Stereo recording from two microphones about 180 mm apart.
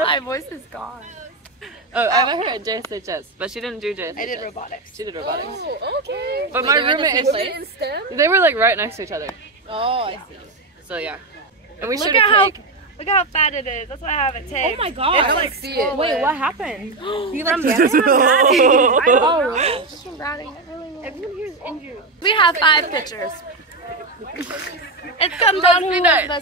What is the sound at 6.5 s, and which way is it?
A woman's voice, 20° right (ahead or behind).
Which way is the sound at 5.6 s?
65° right (ahead or behind).